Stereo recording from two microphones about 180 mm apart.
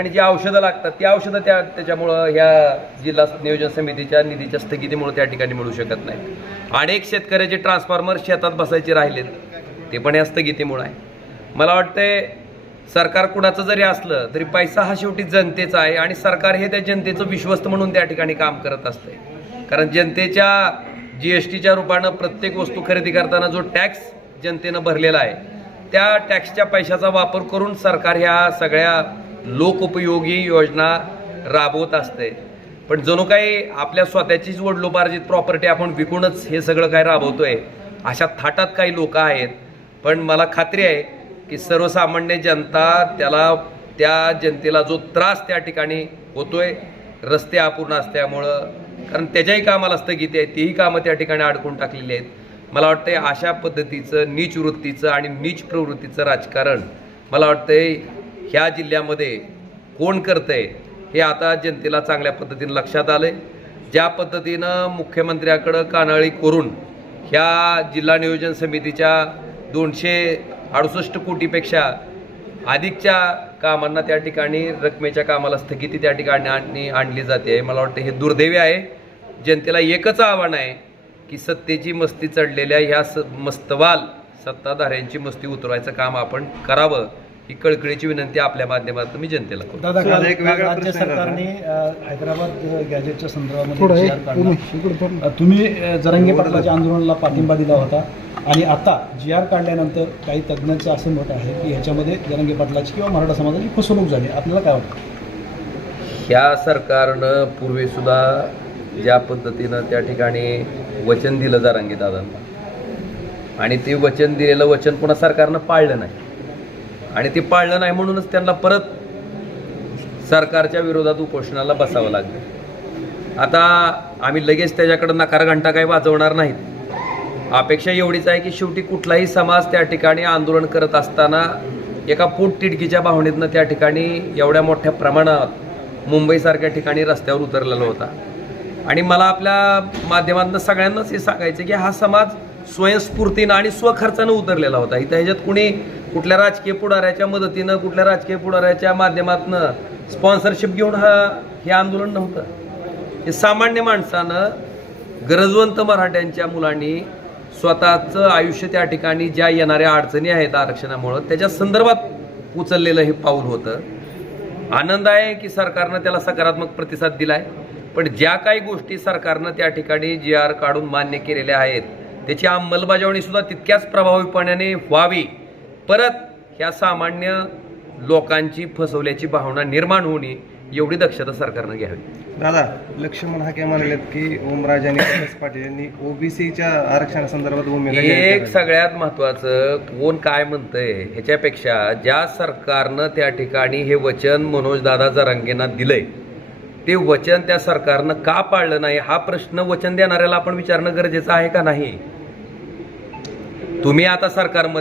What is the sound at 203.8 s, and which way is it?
A man's voice, 10° left (ahead or behind).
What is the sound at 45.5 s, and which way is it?
A man's voice, 5° left (ahead or behind).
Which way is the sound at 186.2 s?
70° left (ahead or behind).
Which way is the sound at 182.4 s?
70° left (ahead or behind).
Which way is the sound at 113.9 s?
5° left (ahead or behind).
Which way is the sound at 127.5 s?
5° left (ahead or behind).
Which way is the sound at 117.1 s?
5° left (ahead or behind).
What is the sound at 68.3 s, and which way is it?
A man's voice, 5° left (ahead or behind).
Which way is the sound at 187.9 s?
10° left (ahead or behind).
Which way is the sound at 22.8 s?
5° left (ahead or behind).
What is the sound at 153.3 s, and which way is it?
A man's voice, centre (ahead or behind).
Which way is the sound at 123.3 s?
5° left (ahead or behind).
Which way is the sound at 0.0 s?
10° left (ahead or behind).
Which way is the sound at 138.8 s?
Centre (ahead or behind).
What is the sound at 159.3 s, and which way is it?
A man's voice, centre (ahead or behind).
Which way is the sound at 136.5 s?
Centre (ahead or behind).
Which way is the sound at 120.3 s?
5° left (ahead or behind).